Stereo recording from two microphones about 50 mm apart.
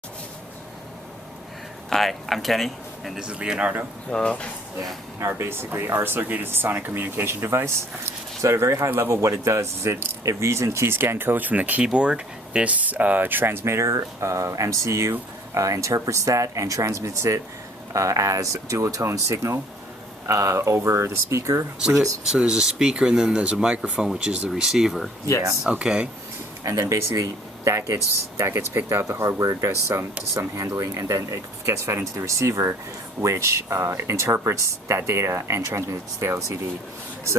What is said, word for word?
Hi, I'm Kenny, and this is Leonardo. Hello. Yeah, and our basically our circuit is a sonic communication device. So at a very high level, what it does is it, it reads in T-scan codes from the keyboard. This uh, transmitter, uh, M C U, uh, interprets that and transmits it uh, as duotone signal uh, over the speaker. So, there, so there's a speaker and then there's a microphone, which is the receiver. Yes. Yeah. Okay. And then basically that gets that gets picked up. The hardware does some does some handling, and then it gets fed into the receiver, which uh, interprets that data and transmits the L C D. So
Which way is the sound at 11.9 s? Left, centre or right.
Right.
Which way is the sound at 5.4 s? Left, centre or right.
Right.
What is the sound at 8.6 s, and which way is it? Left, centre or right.
Speech, right.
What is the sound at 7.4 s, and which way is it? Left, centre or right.
Speech, right.